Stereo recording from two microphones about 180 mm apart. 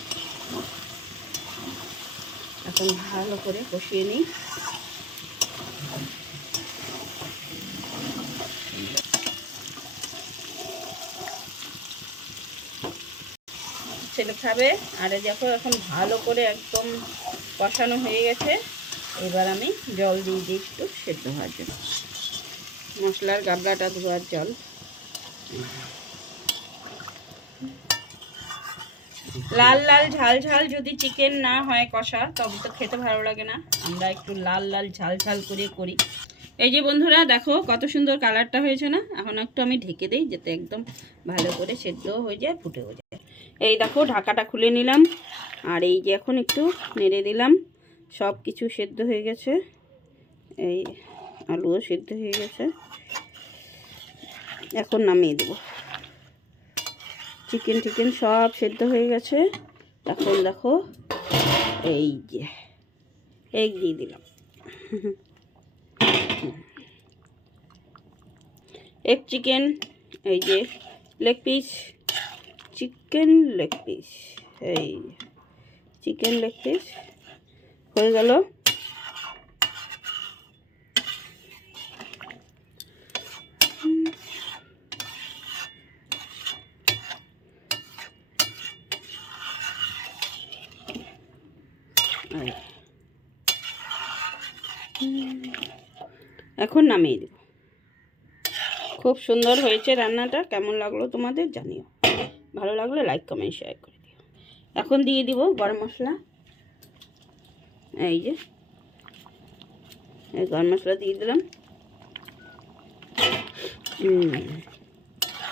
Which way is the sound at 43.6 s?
10° left (ahead or behind).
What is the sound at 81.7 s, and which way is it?
Dishes, centre (ahead or behind).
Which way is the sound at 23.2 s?
60° right (ahead or behind).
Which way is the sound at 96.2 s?
10° left (ahead or behind).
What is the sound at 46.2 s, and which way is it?
Speech, 10° left (ahead or behind).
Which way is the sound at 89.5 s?
20° right (ahead or behind).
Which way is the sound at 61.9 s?
20° left (ahead or behind).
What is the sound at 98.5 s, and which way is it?
Dishes, 5° left (ahead or behind).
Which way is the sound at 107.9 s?
15° left (ahead or behind).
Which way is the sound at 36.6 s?
70° right (ahead or behind).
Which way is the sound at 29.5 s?
70° right (ahead or behind).